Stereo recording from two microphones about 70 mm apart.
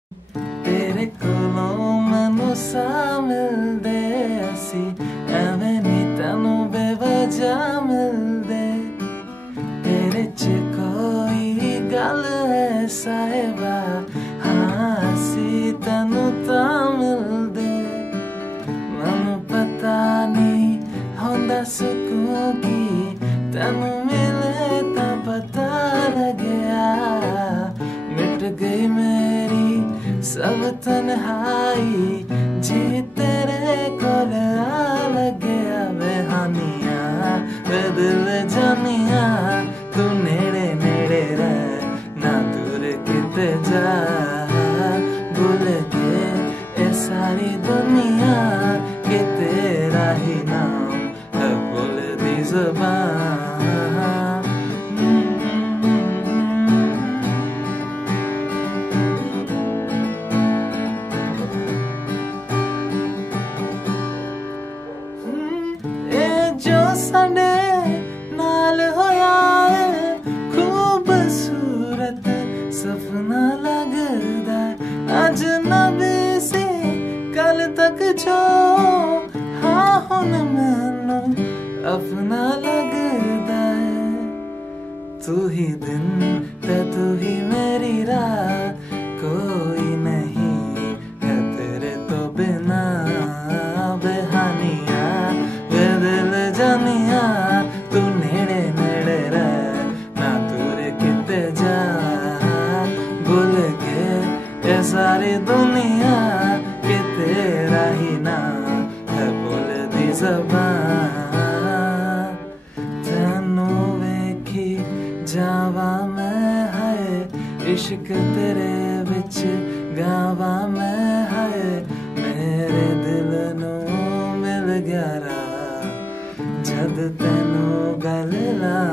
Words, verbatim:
तेरे कोलों मैनू सा मिलदे असी एवें नी तैनू बेवजह मिलदे तेरे च कोई गल है साहिबा हाँ असी तैनू तां मिलदे मैनू पता नहीं होंदा सुकून की तैनू मिले तां पता लग्या मिट गई मेरी सब तन्हाई जी तेरे कोल आ लग्या वे हानिया वे दिल जानिया तू नेड़े नेड़े रह ना दूर किते जा भूल के ए सारी दुनिया कि तेरा ही नाम है भूल दी ज़बान जो साडे नाल होया खूबसूरत सपना लगदा अजनबी से कल तक जो हाँ हुन मैनू अपना लगदा है तू ही दिन ते तू ही मेरी रात कोई नहीं है तेरे तो बिना बेहानिया वे दिल जानिया तू नेड़े नेड़े रह ना दूर किते जा भूल के ये सारी दुनिया कि तेरा ही नाम है बोल दी ज़बान तैनू वेखी जावा मैं है इश्क तेरे विच गावा मैं है मेरे दिल नू मिल गया जद तैनू गल ला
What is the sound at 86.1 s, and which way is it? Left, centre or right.
Music, left.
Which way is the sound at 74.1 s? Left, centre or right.
Left.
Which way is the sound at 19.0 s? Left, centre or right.
Left.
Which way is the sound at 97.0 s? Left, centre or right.
Left.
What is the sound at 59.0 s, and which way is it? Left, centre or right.
Music, left.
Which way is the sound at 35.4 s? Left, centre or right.
Left.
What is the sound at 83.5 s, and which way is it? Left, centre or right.
Music, centre.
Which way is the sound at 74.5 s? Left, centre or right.
Centre.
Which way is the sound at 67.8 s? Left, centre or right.
Left.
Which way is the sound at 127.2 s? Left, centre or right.
Left.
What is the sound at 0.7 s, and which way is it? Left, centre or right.
Music, left.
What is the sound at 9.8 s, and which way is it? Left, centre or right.
Music, left.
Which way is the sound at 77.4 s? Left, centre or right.
Centre.